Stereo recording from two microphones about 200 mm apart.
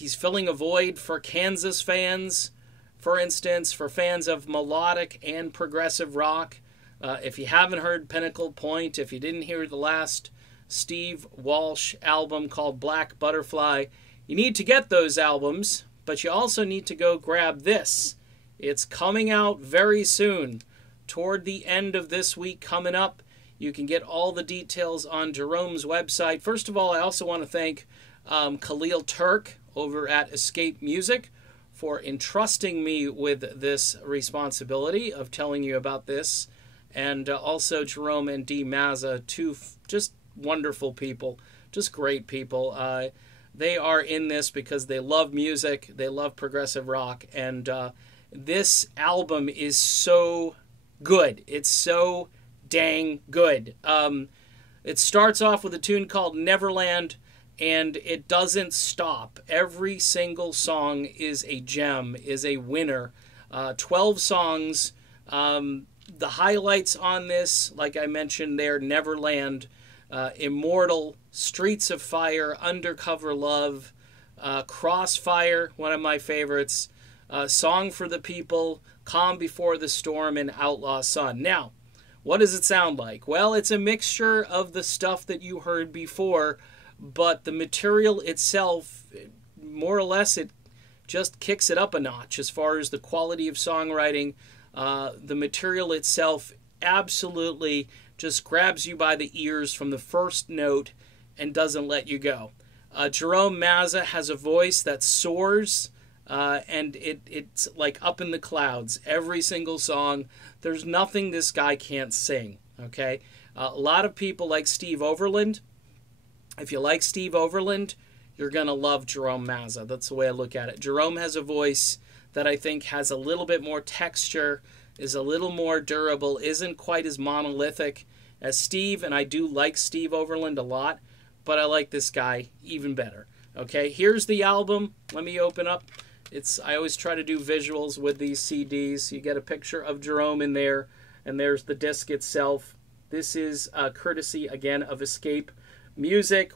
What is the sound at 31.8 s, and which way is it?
Speech, 20° right (ahead or behind).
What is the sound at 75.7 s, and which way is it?
Speech, 15° right (ahead or behind).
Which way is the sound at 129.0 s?
15° right (ahead or behind).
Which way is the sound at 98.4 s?
15° right (ahead or behind).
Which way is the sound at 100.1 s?
20° right (ahead or behind).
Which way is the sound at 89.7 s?
20° right (ahead or behind).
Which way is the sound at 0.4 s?
15° right (ahead or behind).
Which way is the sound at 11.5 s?
20° right (ahead or behind).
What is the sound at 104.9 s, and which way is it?
Speech, 10° right (ahead or behind).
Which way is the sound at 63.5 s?
20° right (ahead or behind).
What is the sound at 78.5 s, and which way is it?
Speech, 25° right (ahead or behind).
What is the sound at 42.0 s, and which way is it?
Speech, 25° right (ahead or behind).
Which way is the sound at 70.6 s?
25° right (ahead or behind).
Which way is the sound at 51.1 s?
15° right (ahead or behind).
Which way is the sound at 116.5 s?
10° right (ahead or behind).